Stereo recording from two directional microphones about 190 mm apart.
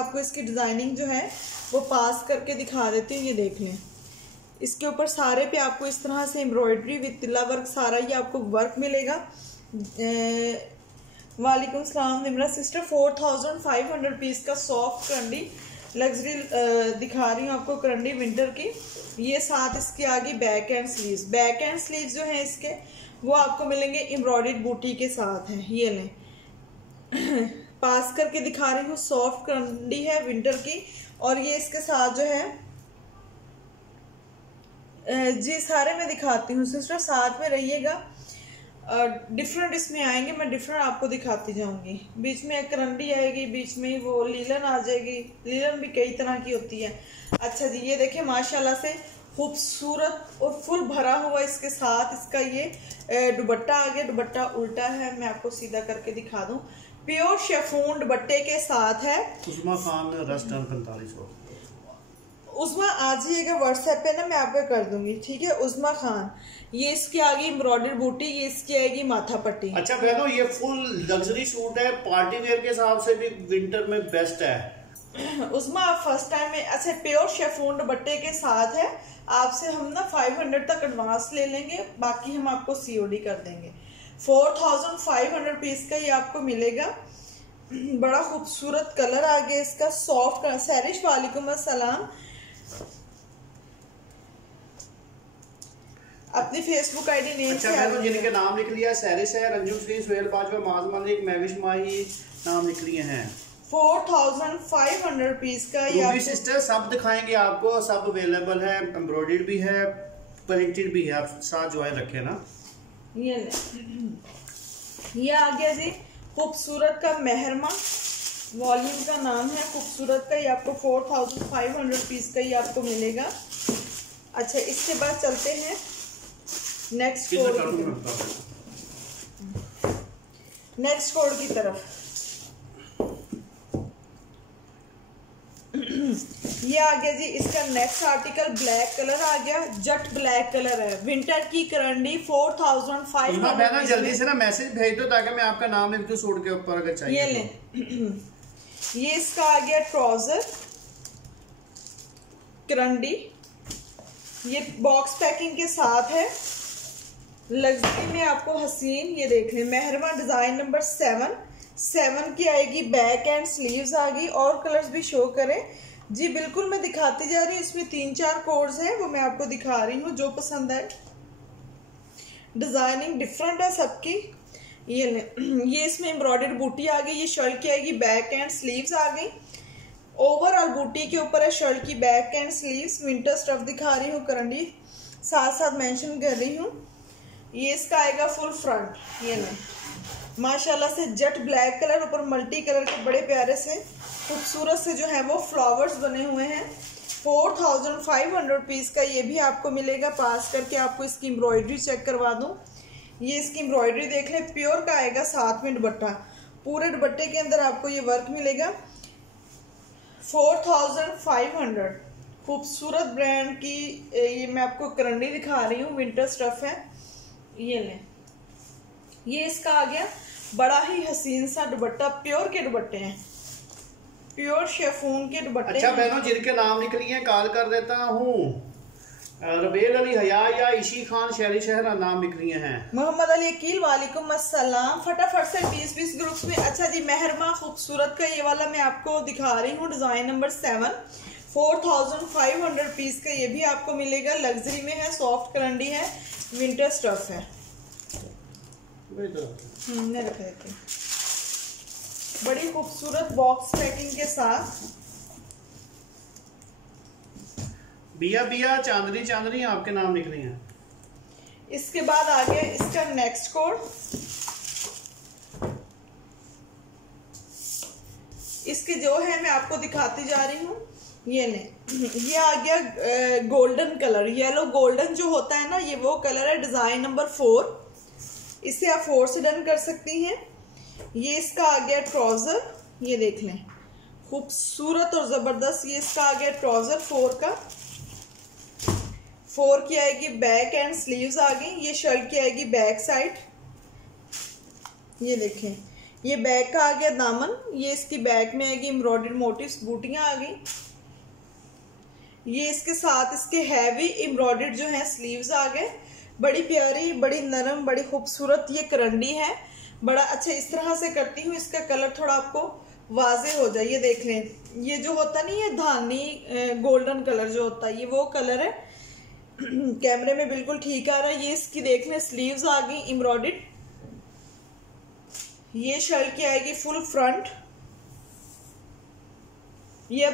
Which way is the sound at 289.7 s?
35° left (ahead or behind).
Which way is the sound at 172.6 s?
25° left (ahead or behind).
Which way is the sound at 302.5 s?
35° left (ahead or behind).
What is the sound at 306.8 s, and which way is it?
A woman's voice, 20° left (ahead or behind).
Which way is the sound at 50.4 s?
45° left (ahead or behind).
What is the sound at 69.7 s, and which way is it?
Speech, 45° right (ahead or behind).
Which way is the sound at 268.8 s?
45° left (ahead or behind).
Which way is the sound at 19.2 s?
35° left (ahead or behind).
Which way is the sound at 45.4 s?
35° left (ahead or behind).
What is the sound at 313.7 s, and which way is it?
Speech, 40° left (ahead or behind).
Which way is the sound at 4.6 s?
25° left (ahead or behind).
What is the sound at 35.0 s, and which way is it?
A woman's voice, 10° left (ahead or behind).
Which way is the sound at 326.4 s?
35° left (ahead or behind).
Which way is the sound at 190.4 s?
35° left (ahead or behind).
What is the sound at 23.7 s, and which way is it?
A woman's voice, 40° left (ahead or behind).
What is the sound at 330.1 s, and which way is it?
Speech, 40° left (ahead or behind).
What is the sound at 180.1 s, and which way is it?
A woman's voice, 40° left (ahead or behind).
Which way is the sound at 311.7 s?
40° left (ahead or behind).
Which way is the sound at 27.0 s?
30° left (ahead or behind).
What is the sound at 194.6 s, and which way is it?
A woman's voice, 40° left (ahead or behind).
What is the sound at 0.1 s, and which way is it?
A woman's voice, 30° left (ahead or behind).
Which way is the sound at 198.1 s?
30° left (ahead or behind).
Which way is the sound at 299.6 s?
40° left (ahead or behind).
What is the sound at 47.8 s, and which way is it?
A woman's voice, 40° left (ahead or behind).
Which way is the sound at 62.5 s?
30° left (ahead or behind).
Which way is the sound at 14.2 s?
40° left (ahead or behind).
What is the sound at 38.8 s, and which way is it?
A woman's voice, 35° left (ahead or behind).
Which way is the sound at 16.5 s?
35° left (ahead or behind).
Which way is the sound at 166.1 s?
15° left (ahead or behind).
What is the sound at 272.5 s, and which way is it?
A man's voice, 35° left (ahead or behind).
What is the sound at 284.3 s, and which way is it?
A woman's voice, 35° left (ahead or behind).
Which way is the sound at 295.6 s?
15° left (ahead or behind).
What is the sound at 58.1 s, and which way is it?
A woman's voice, 40° left (ahead or behind).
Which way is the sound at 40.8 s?
35° left (ahead or behind).